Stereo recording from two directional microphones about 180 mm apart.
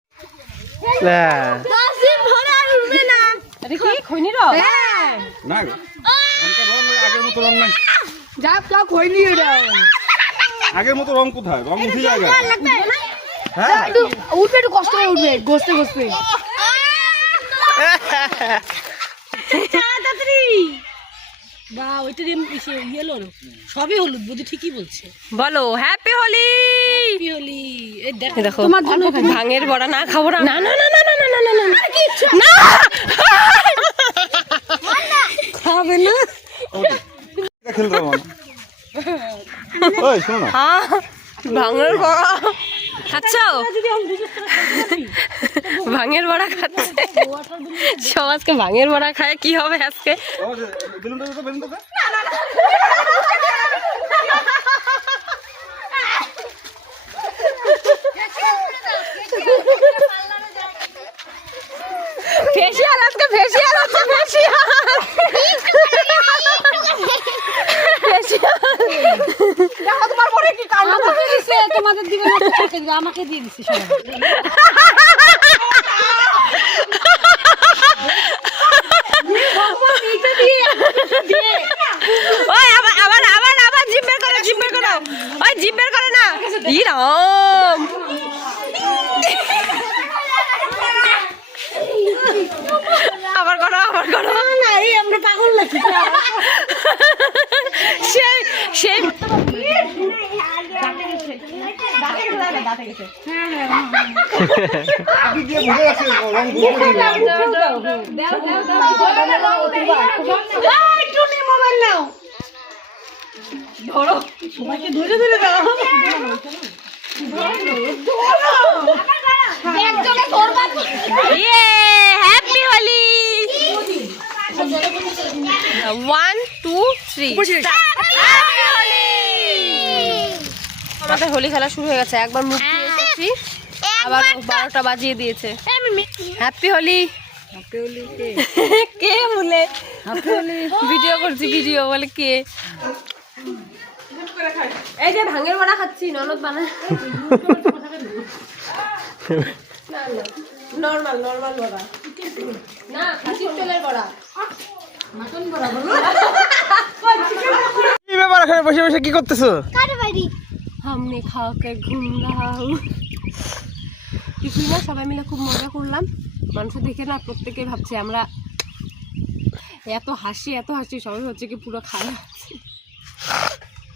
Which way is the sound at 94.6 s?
45° right (ahead or behind).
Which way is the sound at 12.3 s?
80° left.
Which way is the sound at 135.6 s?
30° left (ahead or behind).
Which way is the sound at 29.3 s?
5° right (ahead or behind).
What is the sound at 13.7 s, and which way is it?
Speech, centre (ahead or behind).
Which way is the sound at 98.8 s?
5° left (ahead or behind).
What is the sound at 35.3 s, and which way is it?
Children playing, 40° left (ahead or behind).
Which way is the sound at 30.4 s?
30° right (ahead or behind).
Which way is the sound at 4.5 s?
60° right (ahead or behind).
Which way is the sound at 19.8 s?
70° right (ahead or behind).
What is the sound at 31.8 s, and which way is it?
Speech, 40° right (ahead or behind).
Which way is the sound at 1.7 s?
65° right (ahead or behind).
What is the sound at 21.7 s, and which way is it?
Speech, 75° right (ahead or behind).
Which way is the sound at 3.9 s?
5° left (ahead or behind).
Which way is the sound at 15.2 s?
40° right (ahead or behind).